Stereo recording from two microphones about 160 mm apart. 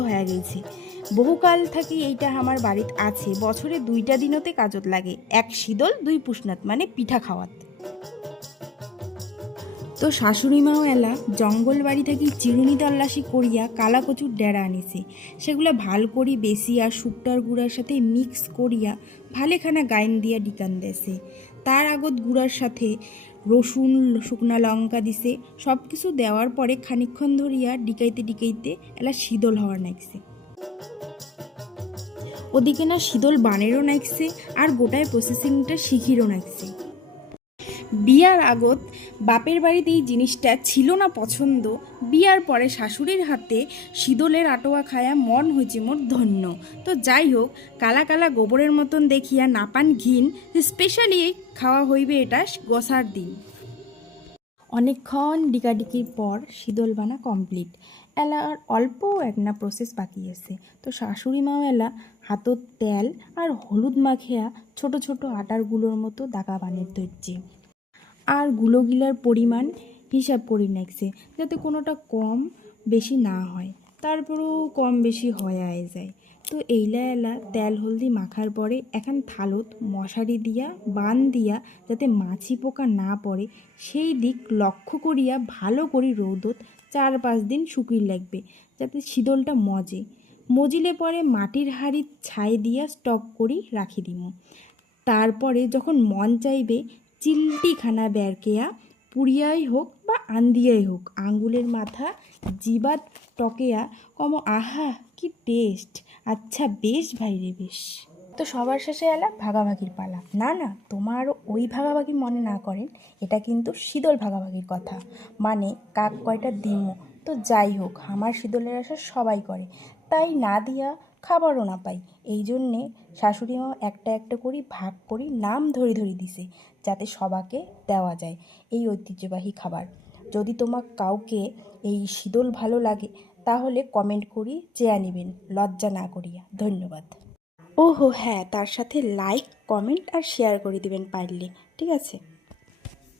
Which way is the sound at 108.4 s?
Centre (ahead or behind).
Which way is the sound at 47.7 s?
90° left.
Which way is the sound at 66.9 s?
35° left (ahead or behind).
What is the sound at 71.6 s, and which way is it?
A woman's voice, 65° left (ahead or behind).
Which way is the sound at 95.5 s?
55° left (ahead or behind).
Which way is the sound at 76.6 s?
55° left (ahead or behind).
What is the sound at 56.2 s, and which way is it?
Speech, 40° left (ahead or behind).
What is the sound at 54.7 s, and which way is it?
Speech, 5° left (ahead or behind).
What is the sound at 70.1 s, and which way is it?
A woman's voice, 50° left (ahead or behind).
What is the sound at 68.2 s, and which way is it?
Speech, 25° left (ahead or behind).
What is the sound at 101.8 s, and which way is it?
Speech, 40° left (ahead or behind).